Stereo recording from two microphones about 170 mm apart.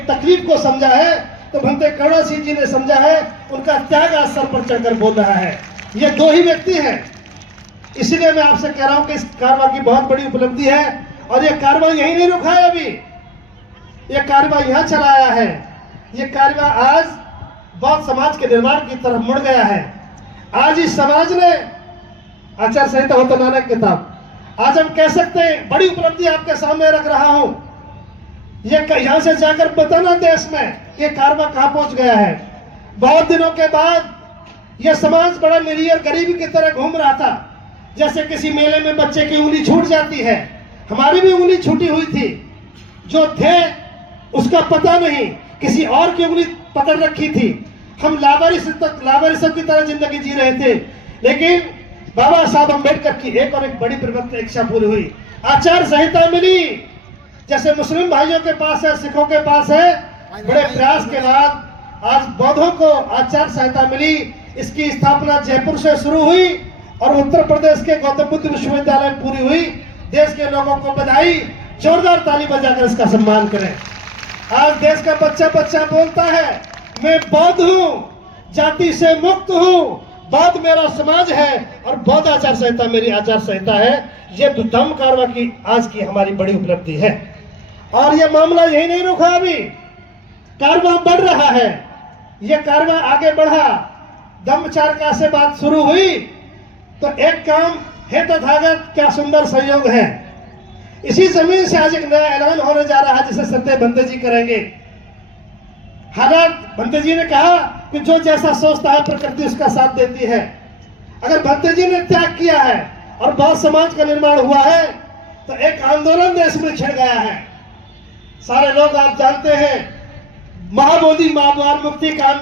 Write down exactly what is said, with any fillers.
तकलीफ को समझा है तो भंते करुणा सिंह जी ने समझा है, उनका त्याग आज सर पर चढ़कर बोल रहा है। ये दो ही व्यक्ति हैं, इसीलिए मैं आपसे कह रहा हूं कि इस कार्रवाई की बहुत बड़ी उपलब्धि है और ये कार्रवाई यही नहीं रुका है, अभी ये कार्रवाई यहां चलाया है। ये कार्रवाई आज बौद्ध समाज के निर्माण की तरफ मुड़ गया है। आज इस समाज ने आचार संहिता हो तो नानक किताब, आज हम कह सकते हैं बड़ी उपलब्धि आपके सामने रख रहा हूं। ये यहां से जाकर बताना देश में ये कार्रवाई कहां पहुंच गया है। बहुत दिनों के बाद यह समाज बड़ा निरीह गरीबी की तरह घूम रहा था, जैसे किसी मेले में बच्चे की उंगली छूट जाती है। हमारी भी उंगली छूटी हुई थी, जो थे उसका पता नहीं, किसी और की उंगली पकड़ रखी थी। हम लावारिस तक लावारिसों की तरह जिंदगी जी रहे थे, लेकिन बाबा साहब अम्बेडकर की एक और एक बड़ी प्रवृत्ति इच्छा पूरी हुई। आचार संहिता मिली, जैसे मुस्लिम भाइयों के पास है, सिखों के पास है। बड़े प्रयास के बाद आज बौद्धों को आचार संहिता मिली। इसकी स्थापना जयपुर से शुरू हुई और उत्तर प्रदेश के गौतम बुद्ध विश्वविद्यालय पूरी हुई। देश के लोगों को बधाई, जोरदार ताली बजाकर इसका सम्मान करें। आज देश का बच्चा बच्चा बोलता है मैं बौद्ध हूं, जाति से मुक्त हूं, बौद्ध मेरा समाज है और बौद्ध आचार संहिता मेरी आचार संहिता है। ये धम्म कार्रवाई की आज की हमारी बड़ी उपलब्धि है और ये मामला यही नहीं रुका, अभी कार्रवाई बढ़ रहा है। ये कार्रवाई आगे बढ़ा, धम्मचर्या से बात शुरू हुई तो एक काम हे तथागत, क्या सुंदर संयोग है। इसी जमीन से आज एक नया ऐलान होने जा रहा है जिसे सत्य भंते जी करेंगे। हालात भंते जी ने कहा कि जो जैसा सोचता है प्रकृति उसका साथ देती है। अगर भंते जी ने त्याग किया है और बौद्ध समाज का निर्माण हुआ है तो एक आंदोलन देश में छिड़ गया है। सारे लोग आप जानते हैं महाबोधि महाद्वार मुक्ति का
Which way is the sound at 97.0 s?
45° right (ahead or behind).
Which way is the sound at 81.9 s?
90° left.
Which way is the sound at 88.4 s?
35° left (ahead or behind).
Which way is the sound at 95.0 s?
30° right (ahead or behind).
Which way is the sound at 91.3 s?
35° right (ahead or behind).